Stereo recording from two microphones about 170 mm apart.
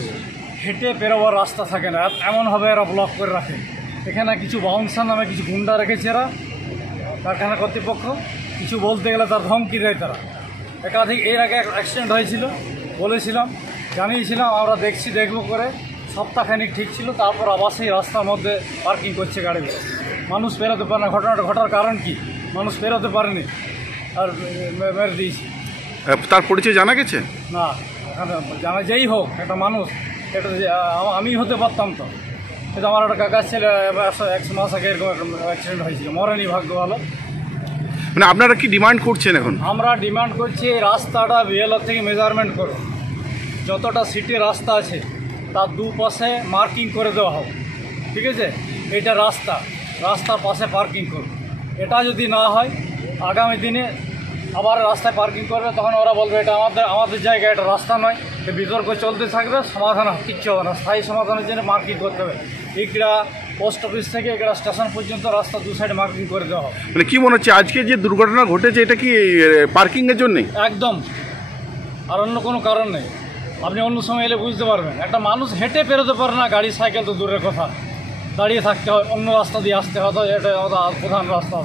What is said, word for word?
হেঁটে পেরোবার রাস্তা থাকে না, এমনভাবে এরা ব্লক করে রাখে। এখানে কিছু বাউন্সার নামে কিছু গুন্ডা রেখেছে এরা, কারখানা কর্তৃপক্ষ। কিছু বলতে গেলে তার ধমকি দেয় তারা। একাধিক এর আগে অ্যাক্সিডেন্ট হয়েছিল, বলেছিলাম, জানিয়েছিলাম, আমরা দেখছি দেখবো করে সপ্তাহখানিক ঠিক ছিল, তারপর আবার সেই রাস্তার মধ্যে পার্কিং করছে গাড়িগুলো। মানুষ পেরোতে পারে না। ঘটনাটা ঘটার কারণ কি? মানুষ পেরোতে পারেনি আর মেরে দিয়েছি। তার পরিচয় জানা গেছে না? এখানে জানা যেই হোক একটা মানুষ, এটা আমি হতে পারতাম তো। কিন্তু আমার একটা কাকার ছেলে একশো মাস আগে এরকম একটা অ্যাক্সিডেন্ট হয়েছিল, মরেনি, ভাগ্য ভালো। মানে আপনারা কি ডিমান্ড করছেন এখন? আমরা ডিমান্ড করছি এই রাস্তাটা বিএলআর থেকে মেজারমেন্ট করো, যতটা সিটি রাস্তা আছে তার দুপাশে মার্কিং করে দেওয়া হোক, ঠিক আছে? এটা রাস্তা, রাস্তার পাশে পার্কিং করো। এটা যদি না হয় আগামী দিনে আবার রাস্তায় পার্কিং করবে, তখন ওরা বলবে এটা আমাদের আমাদের জায়গা, এটা রাস্তা নয়। বিতর্ক চলতে থাকবে, সমাধান কিচ্ছু হবে না। স্থায়ী সমাধানের জন্য মার্কিং করতে হবে। এগুলা পোস্ট অফিস থেকে এগুলা স্টেশন পর্যন্ত রাস্তা দু সাইডে মার্কিং করে দেওয়া হবে। মানে কি মনে হচ্ছে আজকে যে দুর্ঘটনা ঘটেছে এটা কি পার্কিংয়ের জন্যে? একদম, আর অন্য কোনো কারণ নেই। আপনি অন্য সময় এলে বুঝতে পারবেন। একটা মানুষ হেঁটে পেরোতে পারে না, গাড়ি সাইকেল তো দূরের কথা, দাঁড়িয়ে থাকতে হয়, অন্য রাস্তা দিয়ে আসতে হয়। এটা প্রধান রাস্তা।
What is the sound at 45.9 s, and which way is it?
A man's voice, 20° left (ahead or behind).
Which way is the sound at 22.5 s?
15° left (ahead or behind).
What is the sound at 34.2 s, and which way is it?
Speech, 15° right (ahead or behind).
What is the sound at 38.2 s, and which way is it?
A man's voice, 5° right (ahead or behind).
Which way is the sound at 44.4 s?
20° left (ahead or behind).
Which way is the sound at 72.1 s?
Centre (ahead or behind).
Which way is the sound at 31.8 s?
15° left (ahead or behind).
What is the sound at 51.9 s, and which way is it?
A man's voice, 15° left (ahead or behind).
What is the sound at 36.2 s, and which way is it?
A man's voice, 15° left (ahead or behind).